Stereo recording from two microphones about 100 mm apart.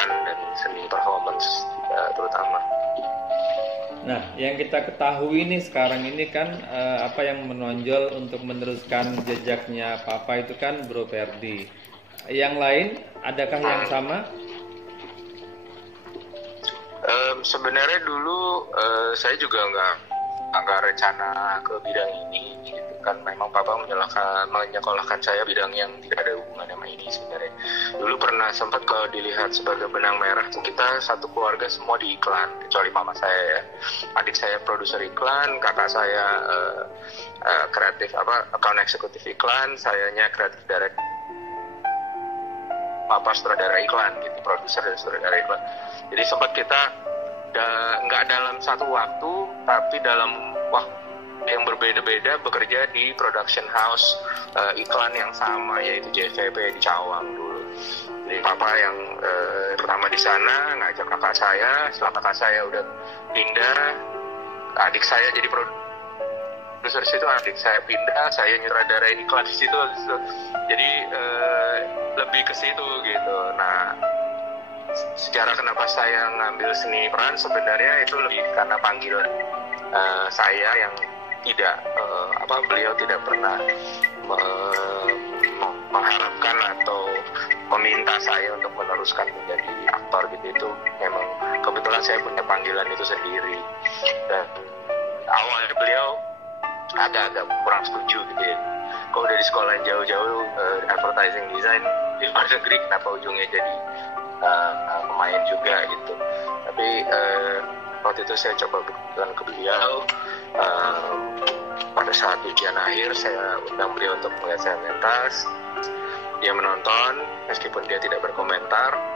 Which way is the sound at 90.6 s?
30° left (ahead or behind).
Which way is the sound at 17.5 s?
30° left (ahead or behind).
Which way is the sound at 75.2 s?
30° left (ahead or behind).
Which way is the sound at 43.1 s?
30° left (ahead or behind).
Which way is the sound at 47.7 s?
25° left (ahead or behind).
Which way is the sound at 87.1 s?
30° left (ahead or behind).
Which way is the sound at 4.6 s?
Centre (ahead or behind).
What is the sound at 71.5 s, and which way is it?
Speech, 25° left (ahead or behind).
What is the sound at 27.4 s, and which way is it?
Speech, 20° left (ahead or behind).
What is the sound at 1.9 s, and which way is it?
Music, 20° left (ahead or behind).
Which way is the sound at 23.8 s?
25° left (ahead or behind).